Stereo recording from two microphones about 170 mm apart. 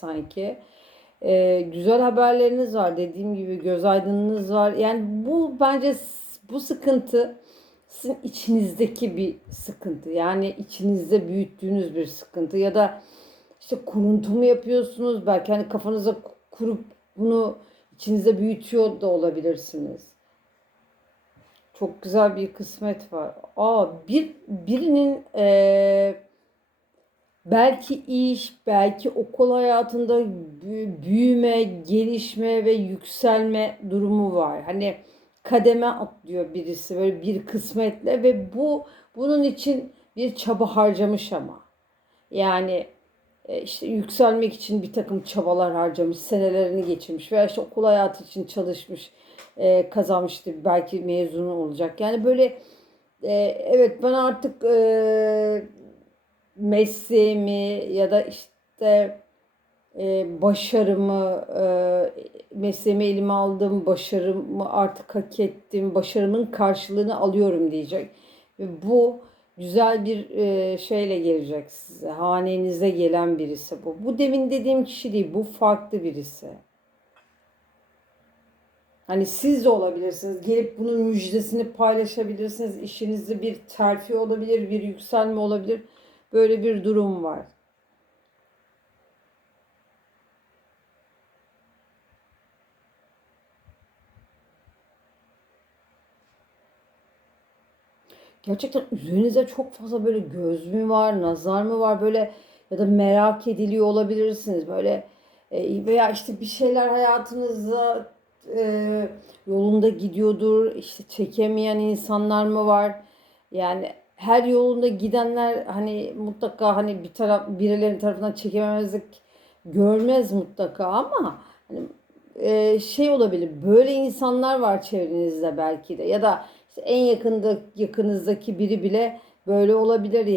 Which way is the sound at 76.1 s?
10° right (ahead or behind).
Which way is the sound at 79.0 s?
35° right (ahead or behind).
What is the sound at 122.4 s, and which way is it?
Speech, 30° right (ahead or behind).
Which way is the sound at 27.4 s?
35° right (ahead or behind).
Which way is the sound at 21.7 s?
30° right (ahead or behind).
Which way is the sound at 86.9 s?
30° right (ahead or behind).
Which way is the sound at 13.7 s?
30° right (ahead or behind).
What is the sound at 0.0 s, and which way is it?
A woman's voice, 35° right (ahead or behind).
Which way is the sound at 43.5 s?
35° right (ahead or behind).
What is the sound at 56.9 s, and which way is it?
Speech, 35° right (ahead or behind).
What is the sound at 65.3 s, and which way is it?
Speech, 35° right (ahead or behind).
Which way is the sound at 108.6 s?
50° right (ahead or behind).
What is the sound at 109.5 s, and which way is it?
Speech, 35° right (ahead or behind).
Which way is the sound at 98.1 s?
30° right (ahead or behind).